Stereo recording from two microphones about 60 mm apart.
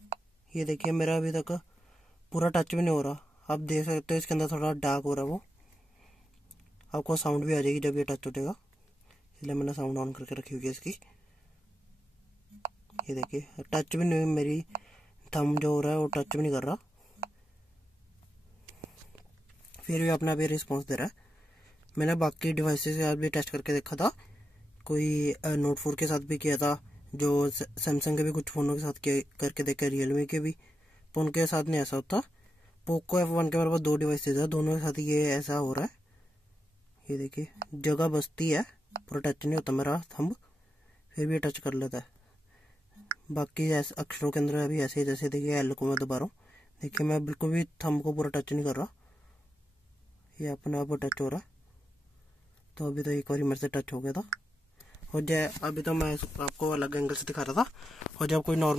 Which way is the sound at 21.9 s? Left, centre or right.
Centre.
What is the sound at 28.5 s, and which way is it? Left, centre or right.
Speech, centre.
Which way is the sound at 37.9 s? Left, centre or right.
Centre.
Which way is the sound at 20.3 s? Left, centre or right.
Centre.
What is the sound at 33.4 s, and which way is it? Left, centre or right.
Speech, centre.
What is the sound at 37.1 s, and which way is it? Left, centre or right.
Speech, centre.